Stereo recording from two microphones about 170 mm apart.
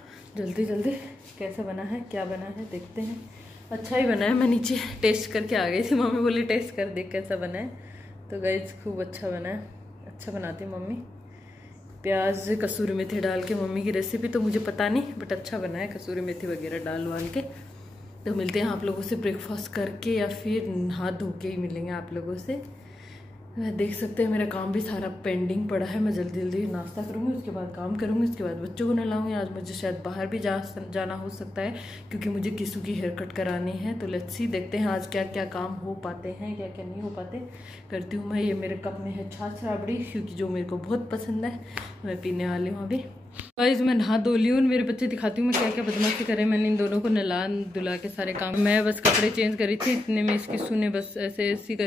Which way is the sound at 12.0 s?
15° right (ahead or behind).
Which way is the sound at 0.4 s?
5° right (ahead or behind).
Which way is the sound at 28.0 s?
Centre (ahead or behind).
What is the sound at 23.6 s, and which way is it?
A woman's voice, 5° left (ahead or behind).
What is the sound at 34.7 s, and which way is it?
Speech, centre (ahead or behind).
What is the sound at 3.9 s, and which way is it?
A woman's voice, 10° right (ahead or behind).